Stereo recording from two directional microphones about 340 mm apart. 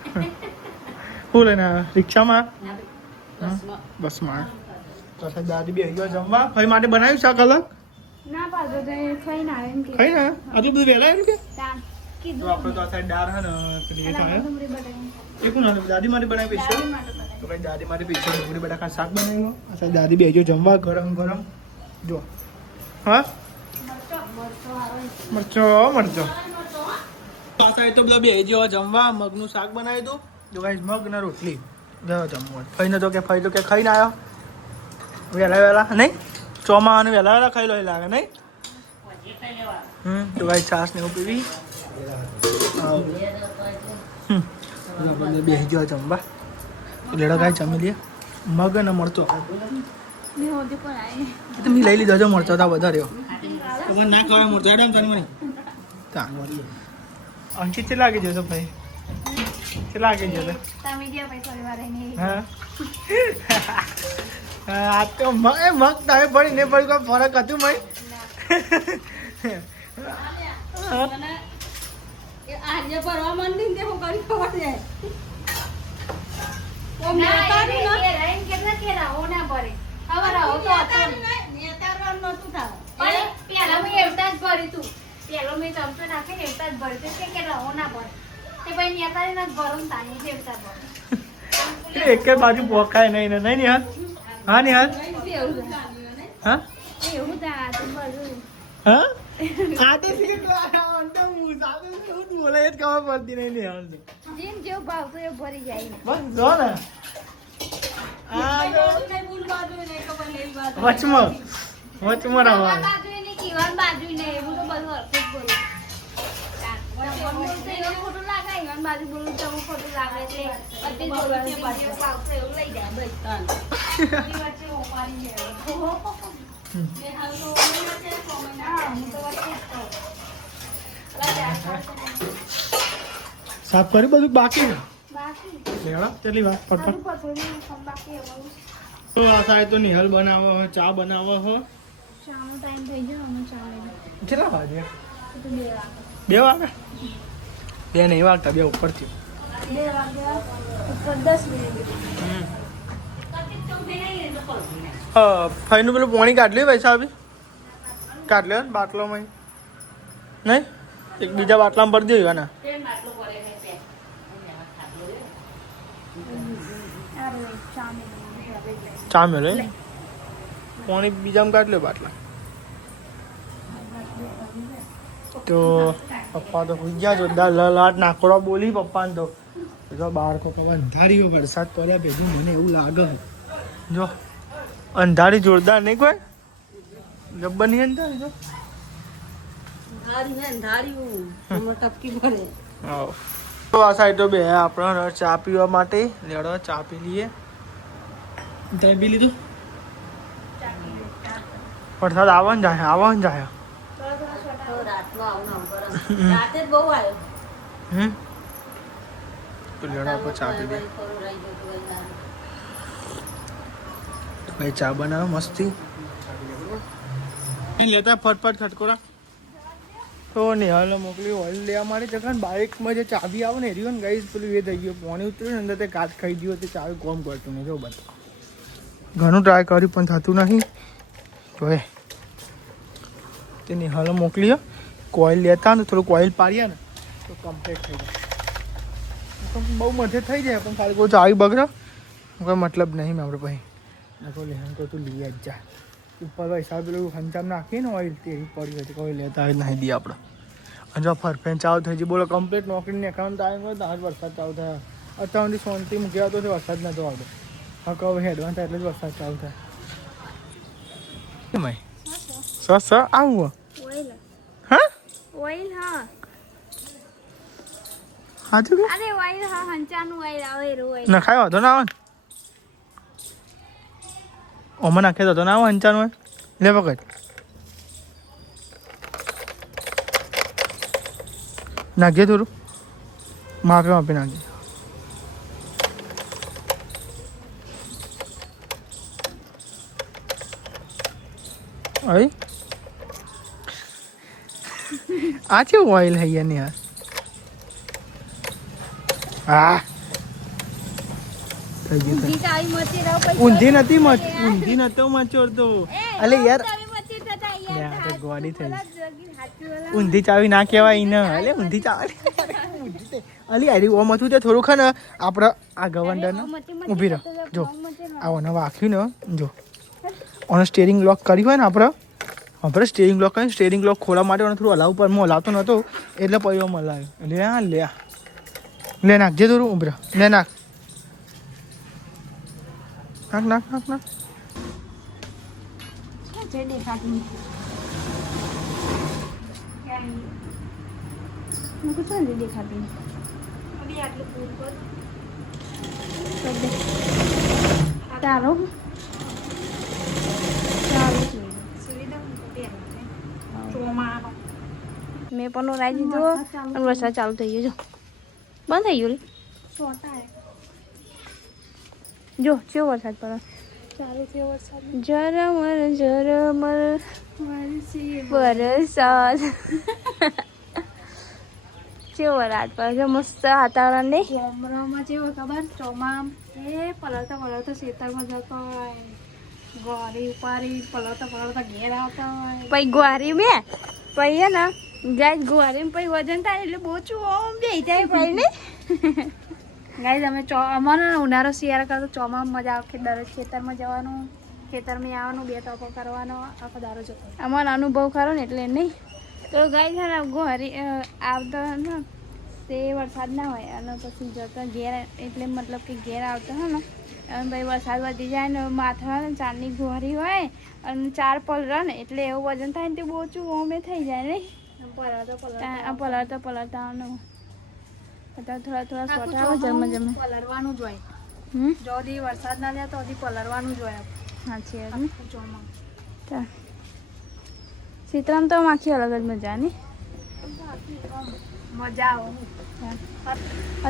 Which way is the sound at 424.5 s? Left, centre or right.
Centre.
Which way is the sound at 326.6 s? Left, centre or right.
Centre.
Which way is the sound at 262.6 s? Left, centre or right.
Centre.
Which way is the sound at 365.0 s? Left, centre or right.
Centre.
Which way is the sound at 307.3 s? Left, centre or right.
Centre.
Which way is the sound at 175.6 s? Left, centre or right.
Centre.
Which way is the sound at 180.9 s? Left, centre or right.
Left.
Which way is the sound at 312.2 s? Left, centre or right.
Right.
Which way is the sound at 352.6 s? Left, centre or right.
Centre.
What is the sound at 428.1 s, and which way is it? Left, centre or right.
A woman's voice, centre.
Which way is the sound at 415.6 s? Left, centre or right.
Centre.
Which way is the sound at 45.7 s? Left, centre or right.
Centre.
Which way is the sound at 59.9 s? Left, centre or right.
Centre.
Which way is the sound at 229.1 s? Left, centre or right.
Centre.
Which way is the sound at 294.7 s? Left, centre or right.
Centre.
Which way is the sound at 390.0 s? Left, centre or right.
Centre.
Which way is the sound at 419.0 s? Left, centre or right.
Right.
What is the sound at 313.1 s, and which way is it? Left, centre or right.
A woman's voice, centre.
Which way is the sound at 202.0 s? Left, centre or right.
Centre.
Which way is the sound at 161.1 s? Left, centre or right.
Centre.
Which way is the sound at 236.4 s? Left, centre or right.
Right.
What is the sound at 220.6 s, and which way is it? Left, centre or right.
Speech, right.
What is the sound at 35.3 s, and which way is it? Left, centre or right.
A woman's voice, centre.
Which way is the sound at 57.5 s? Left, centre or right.
Centre.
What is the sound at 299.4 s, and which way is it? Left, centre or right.
Speech, centre.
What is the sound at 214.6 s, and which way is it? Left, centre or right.
Speech, centre.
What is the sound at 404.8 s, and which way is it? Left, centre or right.
Speech, centre.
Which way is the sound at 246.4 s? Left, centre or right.
Centre.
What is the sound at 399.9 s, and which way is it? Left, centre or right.
Speech, centre.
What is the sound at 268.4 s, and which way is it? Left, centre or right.
Speech, centre.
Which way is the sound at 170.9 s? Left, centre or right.
Right.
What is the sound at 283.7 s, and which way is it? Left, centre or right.
Speech, centre.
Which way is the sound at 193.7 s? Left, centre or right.
Centre.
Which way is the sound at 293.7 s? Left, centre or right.
Centre.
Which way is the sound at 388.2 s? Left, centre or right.
Centre.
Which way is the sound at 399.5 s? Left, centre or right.
Centre.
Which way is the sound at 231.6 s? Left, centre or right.
Centre.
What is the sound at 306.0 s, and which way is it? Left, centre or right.
Speech, centre.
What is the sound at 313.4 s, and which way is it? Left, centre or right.
Speech, centre.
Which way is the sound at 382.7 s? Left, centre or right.
Centre.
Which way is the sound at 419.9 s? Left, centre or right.
Left.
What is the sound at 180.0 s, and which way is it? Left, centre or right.
Speech, centre.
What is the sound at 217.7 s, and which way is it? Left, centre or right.
Speech, centre.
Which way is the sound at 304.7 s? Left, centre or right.
Centre.